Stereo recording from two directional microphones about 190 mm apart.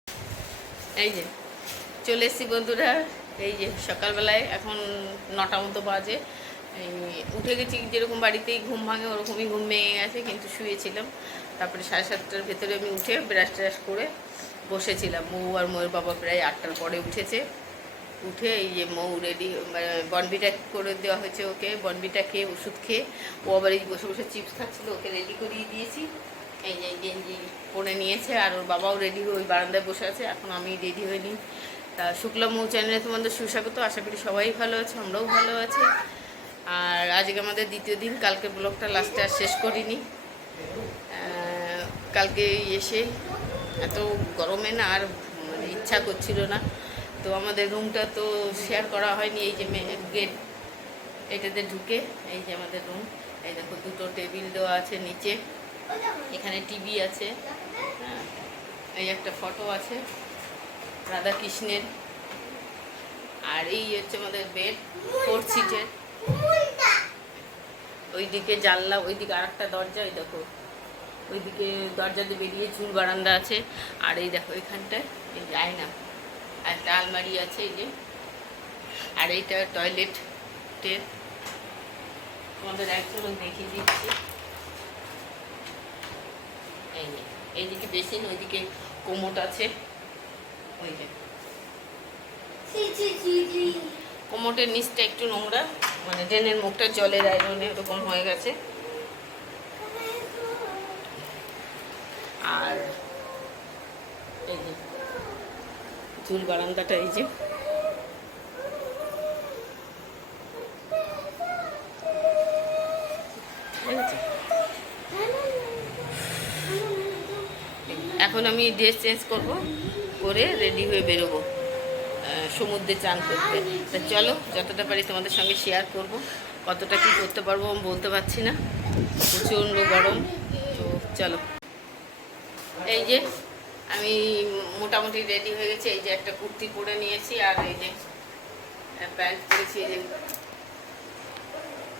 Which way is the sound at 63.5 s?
Centre (ahead or behind).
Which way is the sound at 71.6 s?
15° right (ahead or behind).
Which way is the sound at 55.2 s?
Centre (ahead or behind).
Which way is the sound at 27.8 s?
Centre (ahead or behind).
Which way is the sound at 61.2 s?
Centre (ahead or behind).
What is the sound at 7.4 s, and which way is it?
Speech, centre (ahead or behind).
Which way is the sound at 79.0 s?
Centre (ahead or behind).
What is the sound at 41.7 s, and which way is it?
Speech, centre (ahead or behind).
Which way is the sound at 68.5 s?
10° right (ahead or behind).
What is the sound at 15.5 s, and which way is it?
Speech, centre (ahead or behind).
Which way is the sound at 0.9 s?
Centre (ahead or behind).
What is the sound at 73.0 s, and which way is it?
A woman's voice, centre (ahead or behind).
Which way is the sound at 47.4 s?
5° right (ahead or behind).